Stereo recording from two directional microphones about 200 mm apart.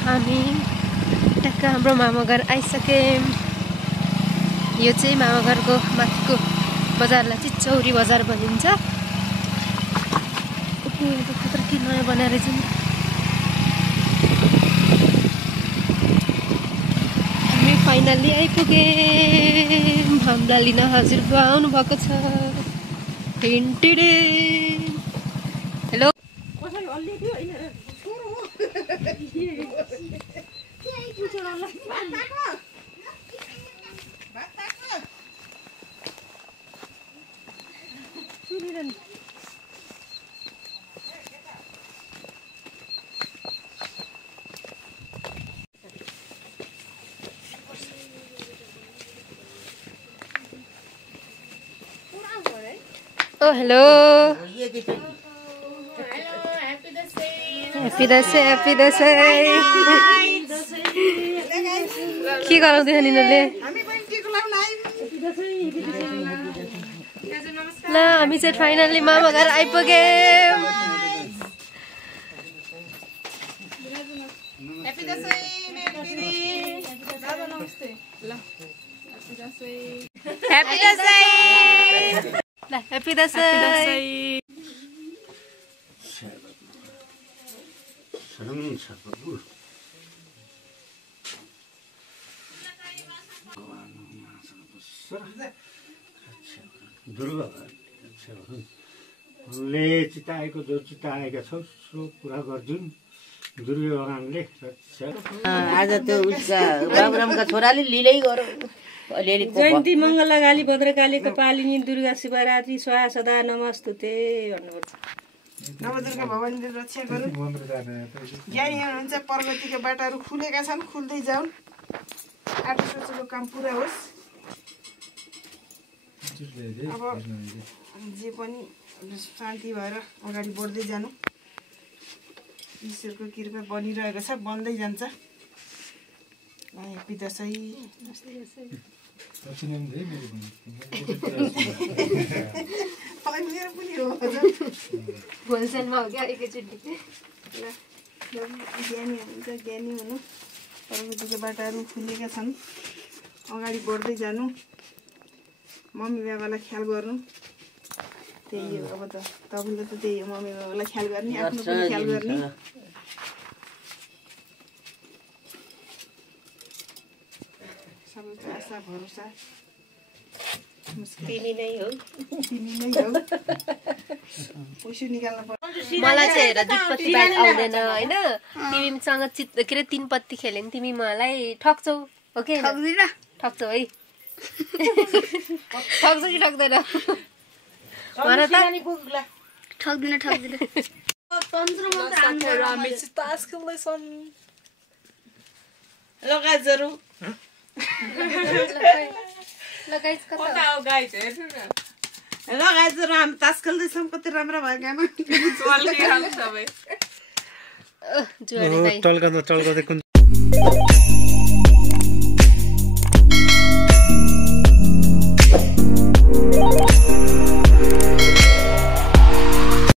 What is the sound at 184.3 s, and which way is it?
Speech, 15° right (ahead or behind).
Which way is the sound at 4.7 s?
15° right (ahead or behind).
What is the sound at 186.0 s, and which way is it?
Speech, 20° left (ahead or behind).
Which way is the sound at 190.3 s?
15° left (ahead or behind).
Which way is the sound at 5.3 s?
Centre (ahead or behind).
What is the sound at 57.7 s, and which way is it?
Music, 20° right (ahead or behind).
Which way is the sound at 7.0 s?
20° right (ahead or behind).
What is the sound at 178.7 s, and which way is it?
A woman's voice, 5° right (ahead or behind).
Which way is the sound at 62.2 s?
5° right (ahead or behind).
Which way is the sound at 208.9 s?
60° right (ahead or behind).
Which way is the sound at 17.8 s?
30° right (ahead or behind).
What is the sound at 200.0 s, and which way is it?
A woman's voice, 40° left (ahead or behind).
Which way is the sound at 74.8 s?
15° left (ahead or behind).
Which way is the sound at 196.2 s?
55° right (ahead or behind).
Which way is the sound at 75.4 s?
Centre (ahead or behind).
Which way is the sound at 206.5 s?
30° right (ahead or behind).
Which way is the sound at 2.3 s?
10° right (ahead or behind).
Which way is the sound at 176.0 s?
Centre (ahead or behind).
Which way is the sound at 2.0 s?
10° left (ahead or behind).